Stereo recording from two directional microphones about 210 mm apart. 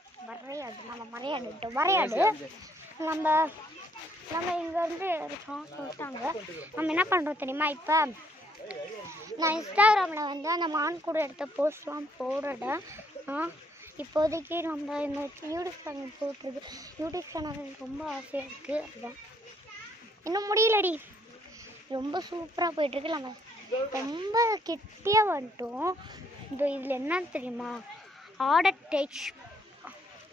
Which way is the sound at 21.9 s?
20° right (ahead or behind).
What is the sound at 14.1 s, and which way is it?
Speech, 15° right (ahead or behind).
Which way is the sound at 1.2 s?
25° right (ahead or behind).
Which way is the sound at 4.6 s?
10° right (ahead or behind).